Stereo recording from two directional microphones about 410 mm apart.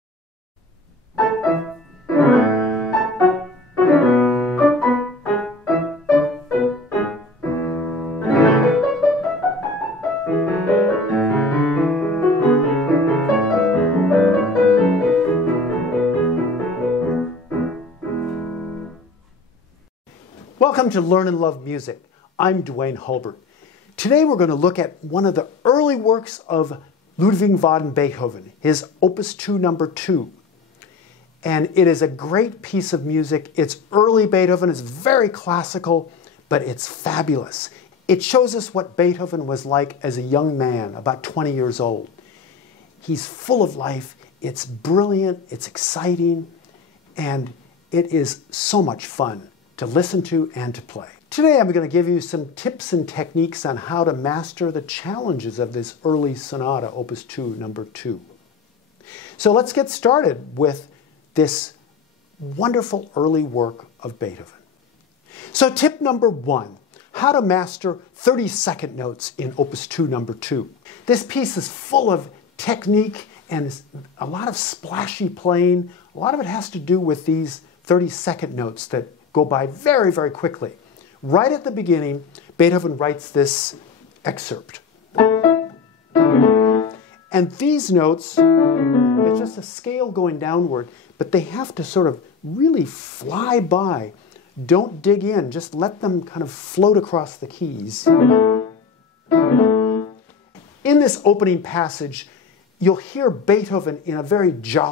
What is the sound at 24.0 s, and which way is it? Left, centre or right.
Speech, centre.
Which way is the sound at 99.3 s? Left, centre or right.
Centre.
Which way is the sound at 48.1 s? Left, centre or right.
Centre.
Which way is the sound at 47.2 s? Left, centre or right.
Centre.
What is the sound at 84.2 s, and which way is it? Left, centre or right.
Speech, centre.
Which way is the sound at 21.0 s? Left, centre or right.
Centre.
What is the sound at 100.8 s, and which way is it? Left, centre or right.
Speech, centre.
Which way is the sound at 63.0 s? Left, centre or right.
Centre.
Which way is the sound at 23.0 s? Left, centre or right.
Centre.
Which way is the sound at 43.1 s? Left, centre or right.
Centre.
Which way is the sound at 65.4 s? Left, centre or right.
Centre.